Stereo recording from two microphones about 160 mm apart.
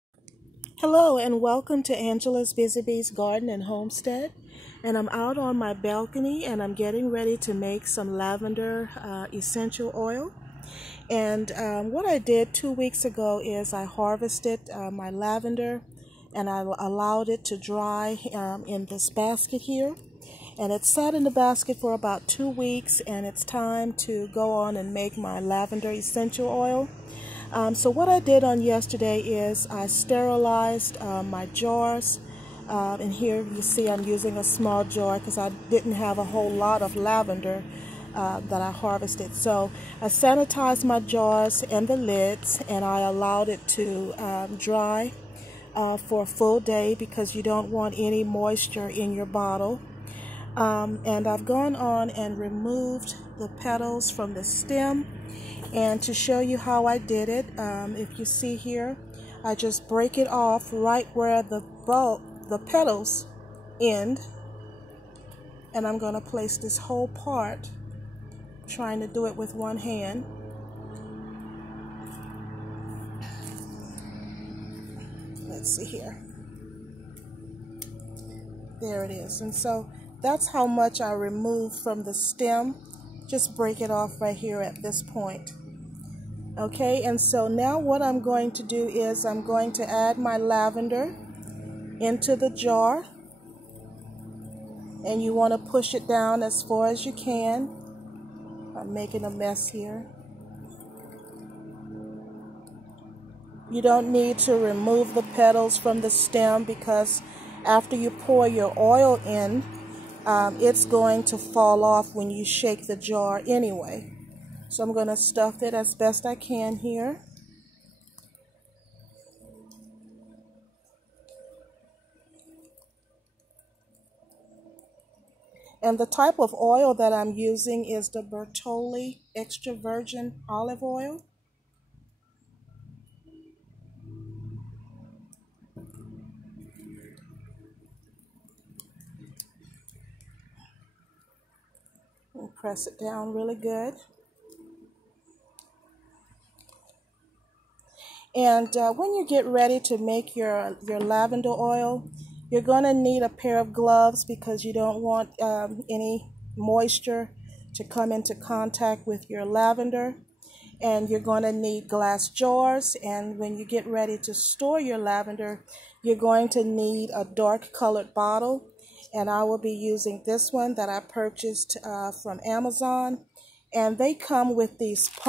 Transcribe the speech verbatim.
Hello and welcome to Angela's Busy Bees Garden and Homestead. And I'm out on my balcony and I'm getting ready to make some lavender uh, essential oil. And um, what I did two weeks ago is I harvested uh, my lavender and I allowed it to dry um, in this basket here. And it sat in the basket for about two weeks and it's time to go on and make my lavender essential oil. Um, so what I did on yesterday is I sterilized uh, my jars, uh, and here you see I'm using a small jar because I didn't have a whole lot of lavender uh, that I harvested. So I sanitized my jars and the lids and I allowed it to um, dry uh, for a full day because you don't want any moisture in your bottle. Um, and I've gone on and removed the petals from the stem. And to show you how I did it, um, if you see here, I just break it off right where the bulb, the petals end. And I'm going to place this whole part, trying to do it with one hand. Let's see here. There it is. And so that's how much I removed from the stem. Just break it off right here at this point. Okay, and so now what I'm going to do is I'm going to add my lavender into the jar, and you want to push it down as far as you can. I'm making a mess here. You don't need to remove the petals from the stem because after you pour your oil in, um, it's going to fall off when you shake the jar anyway. So I'm going to stuff it as best I can here. And the type of oil that I'm using is the Bertolli extra virgin olive oil. And press it down really good. And uh, when you get ready to make your, your lavender oil, you're going to need a pair of gloves because you don't want um, any moisture to come into contact with your lavender. And you're going to need glass jars. And when you get ready to store your lavender, you're going to need a dark colored bottle. And I will be using this one that I purchased uh, from Amazon. And they come with these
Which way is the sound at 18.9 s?
5° right (ahead or behind).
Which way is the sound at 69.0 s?
5° left (ahead or behind).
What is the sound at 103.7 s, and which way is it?
Speech, 5° right (ahead or behind).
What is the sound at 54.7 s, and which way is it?
A woman's voice, 10° left (ahead or behind).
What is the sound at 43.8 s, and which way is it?
Speech, 15° left (ahead or behind).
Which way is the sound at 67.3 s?
Centre (ahead or behind).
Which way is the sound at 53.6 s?
Centre (ahead or behind).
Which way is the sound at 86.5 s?
10° right (ahead or behind).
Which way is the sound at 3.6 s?
40° left (ahead or behind).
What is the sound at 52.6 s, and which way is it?
Music, 20° left (ahead or behind).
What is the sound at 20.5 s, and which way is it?
A woman's voice, centre (ahead or behind).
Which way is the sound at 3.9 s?
20° left (ahead or behind).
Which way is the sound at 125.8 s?
10° right (ahead or behind).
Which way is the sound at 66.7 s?
15° right (ahead or behind).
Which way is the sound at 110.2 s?
15° right (ahead or behind).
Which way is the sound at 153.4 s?
10° right (ahead or behind).